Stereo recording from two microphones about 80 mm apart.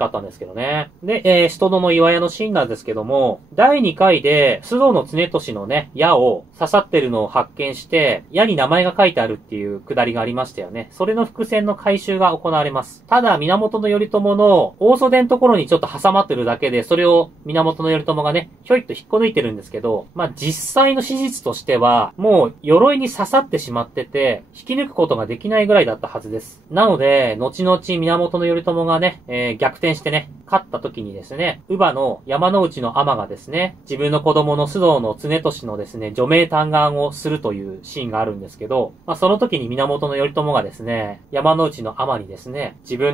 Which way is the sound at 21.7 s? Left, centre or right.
Right.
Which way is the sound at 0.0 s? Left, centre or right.
Right.